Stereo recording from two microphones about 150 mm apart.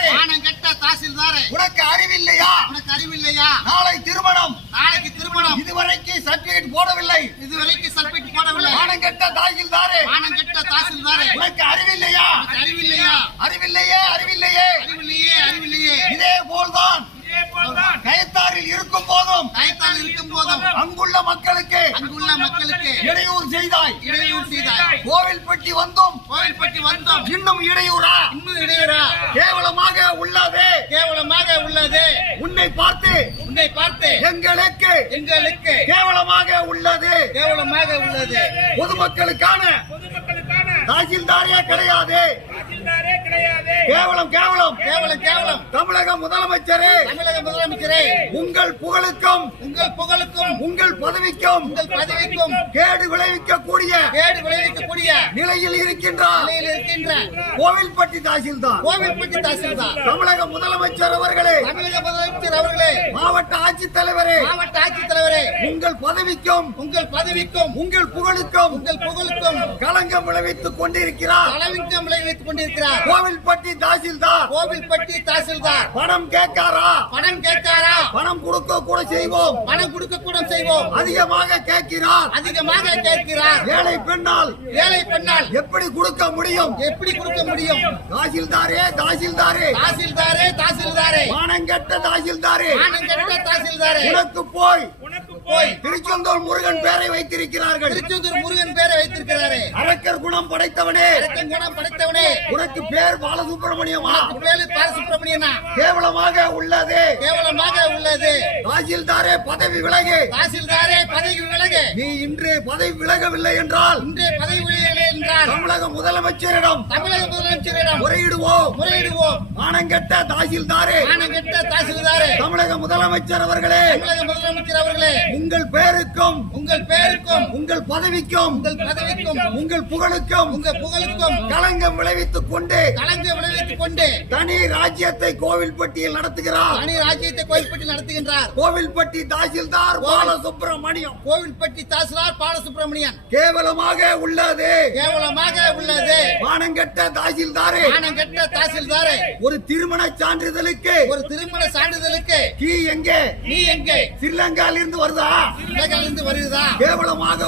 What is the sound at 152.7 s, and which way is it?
A man's voice, 50° right (ahead or behind).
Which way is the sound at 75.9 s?
50° right (ahead or behind).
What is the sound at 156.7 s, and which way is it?
A man's voice, 50° right (ahead or behind).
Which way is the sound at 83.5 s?
50° right (ahead or behind).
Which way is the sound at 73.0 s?
50° right (ahead or behind).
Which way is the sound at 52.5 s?
50° right (ahead or behind).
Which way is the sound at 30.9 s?
15° right (ahead or behind).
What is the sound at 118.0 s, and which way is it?
A man's voice, 50° right (ahead or behind).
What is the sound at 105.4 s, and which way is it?
Speech, 50° right (ahead or behind).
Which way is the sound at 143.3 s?
50° right (ahead or behind).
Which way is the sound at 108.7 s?
50° right (ahead or behind).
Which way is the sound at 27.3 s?
45° right (ahead or behind).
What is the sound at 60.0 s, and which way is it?
A man's voice, 50° right (ahead or behind).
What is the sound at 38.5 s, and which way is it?
A man's voice, 40° right (ahead or behind).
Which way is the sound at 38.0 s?
25° right (ahead or behind).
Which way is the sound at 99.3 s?
50° right (ahead or behind).